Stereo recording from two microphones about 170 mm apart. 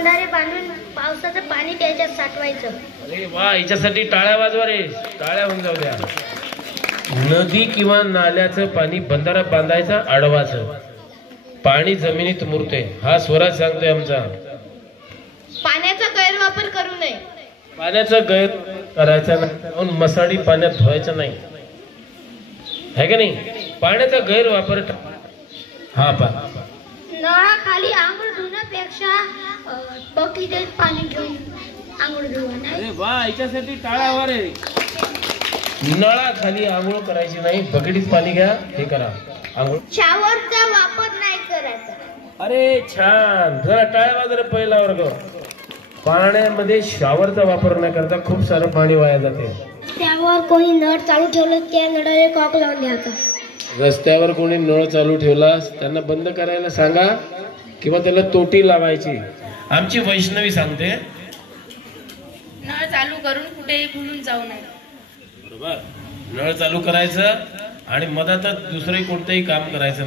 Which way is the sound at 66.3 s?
70° right (ahead or behind).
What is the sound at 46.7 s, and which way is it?
A man's voice, 15° left (ahead or behind).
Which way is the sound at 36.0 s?
40° left (ahead or behind).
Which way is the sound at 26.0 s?
25° left (ahead or behind).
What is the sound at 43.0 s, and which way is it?
A man's voice, 45° left (ahead or behind).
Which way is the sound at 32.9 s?
Centre (ahead or behind).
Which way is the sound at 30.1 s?
20° left (ahead or behind).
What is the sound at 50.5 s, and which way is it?
Speech, 70° left (ahead or behind).